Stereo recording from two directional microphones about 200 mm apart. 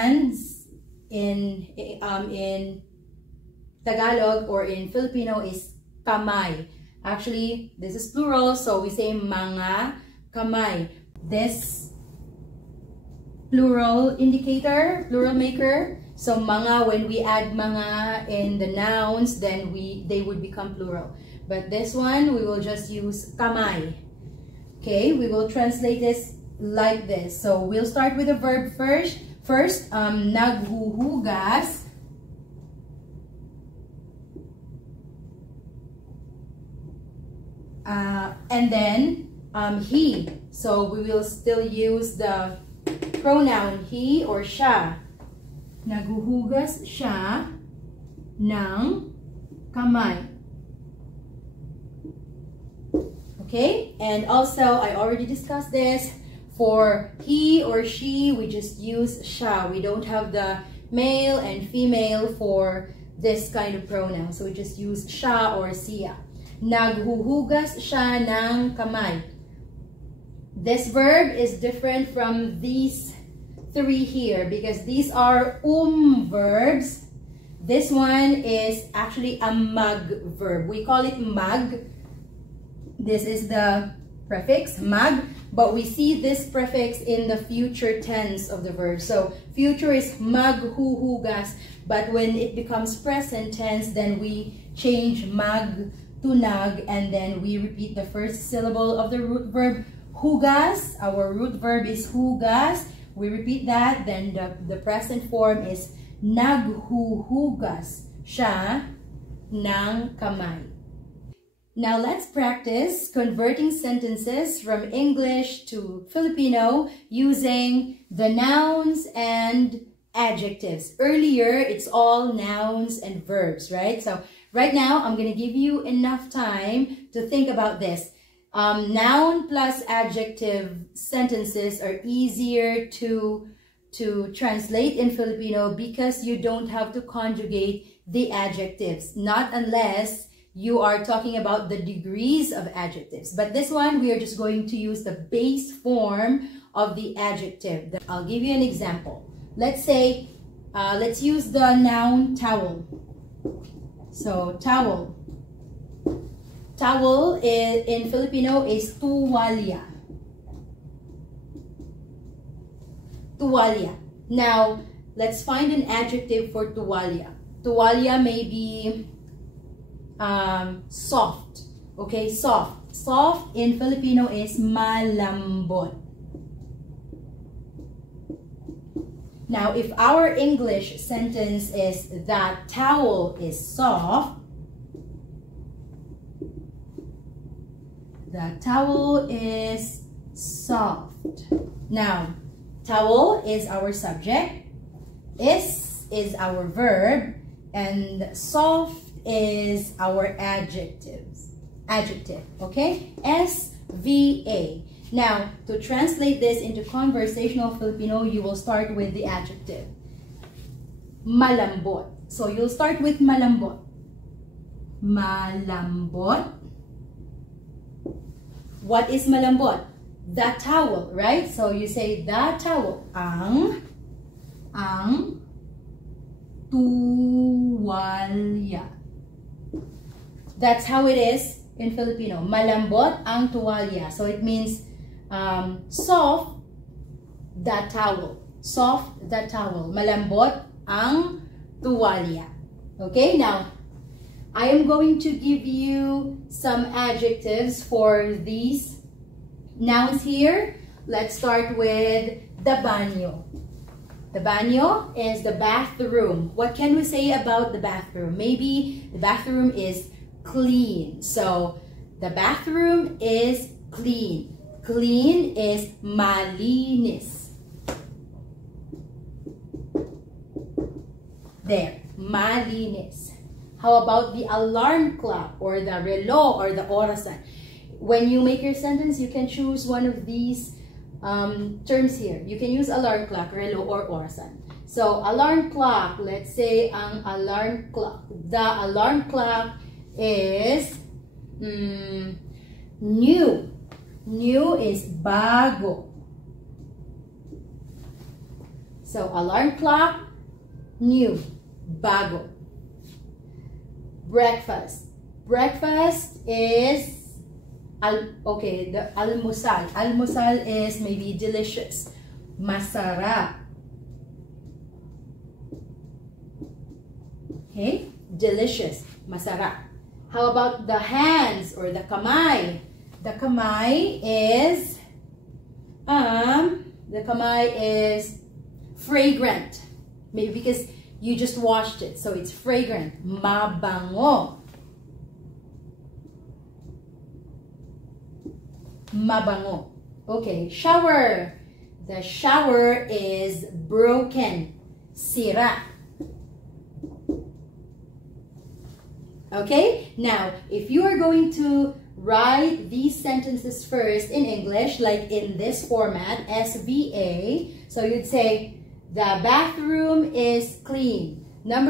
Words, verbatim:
in um in Tagalog or in Filipino is kamay. Actually, this is plural, so we say mga kamay. This plural indicator, plural maker. So mga, when we add mga in the nouns, then we they would become plural. But this one, we will just use kamay. Okay, we will translate this like this. So we'll start with the verb first. First, um, naghuhugas. Uh, and then um, he. So we will still use the pronoun he or siya. Naghuhugas siya ng kamay. Okay, and also I already discussed this. For he or she, we just use siya. We don't have the male and female for this kind of pronoun. So we just use siya or siya. Naghuhugas siya ng kamay. This verb is different from these three here because these are um verbs. This one is actually a mag verb. We call it mag. This is the prefix, mag, but we see this prefix in the future tense of the verb. So future is maghuhugas, but when it becomes present tense, then we change mag to nag, and then we repeat the first syllable of the root verb, hugas. Our root verb is hugas. We repeat that, then the, the present form is naghuhugas siya ng kamay. Now let's practice converting sentences from English to Filipino using the nouns and adjectives. Earlier, it's all nouns and verbs, right? So right now, I'm going to give you enough time to think about this. Um, noun plus adjective sentences are easier to, to translate in Filipino because you don't have to conjugate the adjectives, not unless you are talking about the degrees of adjectives. But this one, we are just going to use the base form of the adjective. I'll give you an example. Let's say, uh, let's use the noun towel. So, towel. Towel in, in Filipino is tuwalya. Tuwalya. Now, let's find an adjective for tuwalya. Tuwalya may be Um, soft. Okay, soft. Soft in Filipino is malambot. Now, if our English sentence is that towel is soft, The towel is soft. Now, towel is our subject, is is our verb, and soft is our adjectives. Adjective, okay? S V A. Now, to translate this into conversational Filipino, you will start with the adjective. Malambot. So, you'll start with malambot. Malambot. What is malambot? The towel, right? So, you say the towel. Ang, ang tuwalya. That's how it is in Filipino. Malambot ang tuwalya. So, it means um, soft, the towel. Soft, the towel. Malambot ang tuwalya. Okay, now, I am going to give you some adjectives for these nouns here. Let's start with the banyo. The banyo is the bathroom. What can we say about the bathroom? Maybe the bathroom is clean. So, the bathroom is clean. Clean is malinis. There, malinis. How about the alarm clock or the reloj or the orasan? When you make your sentence, you can choose one of these um, terms here. You can use alarm clock, reloj, or orasan. So, alarm clock, let's say ang alarm clock. The alarm clock is um, new. New is bago. So, alarm clock, new, bago. Breakfast. Breakfast is, al okay, the almusal. Almusal is maybe delicious. Masarap. Okay, delicious. Masarap. How about the hands or the kamay? The kamay is, um, the kamay is fragrant. Maybe because you just washed it, so it's fragrant. Mabango. Mabango. Okay, shower. The shower is broken. Sira. Okay, now if you are going to write these sentences first in English, like in this format, S V A, so you'd say, the bathroom is clean. Number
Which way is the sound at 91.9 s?
30° left (ahead or behind).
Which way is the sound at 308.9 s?
20° left (ahead or behind).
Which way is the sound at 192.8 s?
25° left (ahead or behind).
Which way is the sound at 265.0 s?
25° left (ahead or behind).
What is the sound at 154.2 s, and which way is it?
A woman's voice, 20° left (ahead or behind).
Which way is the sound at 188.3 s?
15° left (ahead or behind).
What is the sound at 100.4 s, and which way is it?
A woman's voice, 20° left (ahead or behind).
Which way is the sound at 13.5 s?
10° left (ahead or behind).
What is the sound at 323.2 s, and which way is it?
A woman's voice, 15° left (ahead or behind).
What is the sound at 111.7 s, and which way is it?
A woman's voice, 25° left (ahead or behind).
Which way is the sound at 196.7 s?
15° left (ahead or behind).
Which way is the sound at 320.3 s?
25° left (ahead or behind).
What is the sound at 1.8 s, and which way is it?
Speech, 30° left (ahead or behind).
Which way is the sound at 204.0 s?
25° left (ahead or behind).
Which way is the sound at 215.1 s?
15° left (ahead or behind).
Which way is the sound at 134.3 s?
20° left (ahead or behind).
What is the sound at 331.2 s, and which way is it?
A woman's voice, 25° left (ahead or behind).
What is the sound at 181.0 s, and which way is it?
Speech, 20° left (ahead or behind).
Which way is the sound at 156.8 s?
25° left (ahead or behind).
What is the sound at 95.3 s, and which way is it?
A woman's voice, 15° left (ahead or behind).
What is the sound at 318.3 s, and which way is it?
A woman's voice, 20° left (ahead or behind).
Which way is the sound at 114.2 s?
25° left (ahead or behind).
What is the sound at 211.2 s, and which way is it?
A woman's voice, 20° left (ahead or behind).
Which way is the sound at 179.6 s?
25° left (ahead or behind).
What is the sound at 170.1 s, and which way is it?
A woman's voice, 25° left (ahead or behind).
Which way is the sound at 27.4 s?
15° left (ahead or behind).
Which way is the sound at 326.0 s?
30° left (ahead or behind).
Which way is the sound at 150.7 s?
25° left (ahead or behind).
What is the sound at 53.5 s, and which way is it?
A woman's voice, 30° left (ahead or behind).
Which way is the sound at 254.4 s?
25° left (ahead or behind).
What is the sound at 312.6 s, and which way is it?
A woman's voice, 10° left (ahead or behind).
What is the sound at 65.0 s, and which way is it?
A woman's voice, 20° left (ahead or behind).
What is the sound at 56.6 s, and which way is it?
A woman's voice, 20° left (ahead or behind).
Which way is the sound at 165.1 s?
25° left (ahead or behind).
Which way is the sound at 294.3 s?
10° left (ahead or behind).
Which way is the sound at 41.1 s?
20° left (ahead or behind).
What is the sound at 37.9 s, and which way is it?
A woman's voice, 15° left (ahead or behind).